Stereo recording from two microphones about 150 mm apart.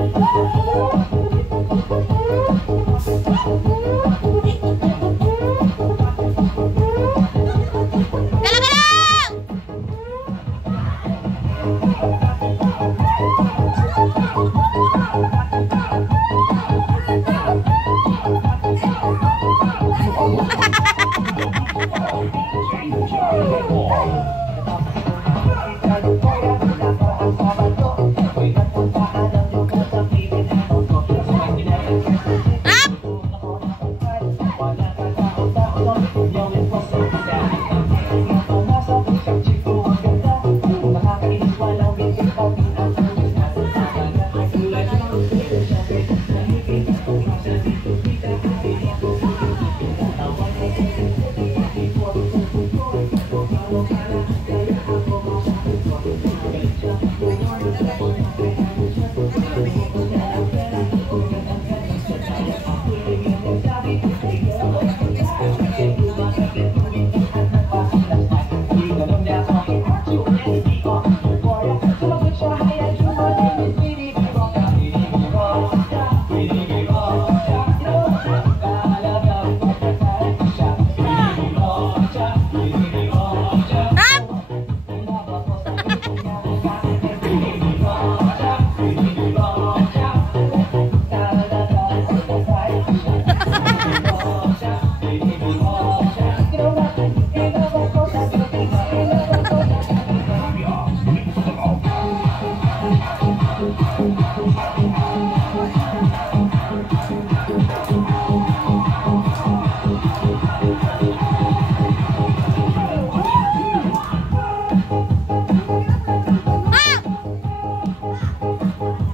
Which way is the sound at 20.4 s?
5° right (ahead or behind).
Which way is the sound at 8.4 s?
5° left (ahead or behind).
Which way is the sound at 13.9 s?
25° right (ahead or behind).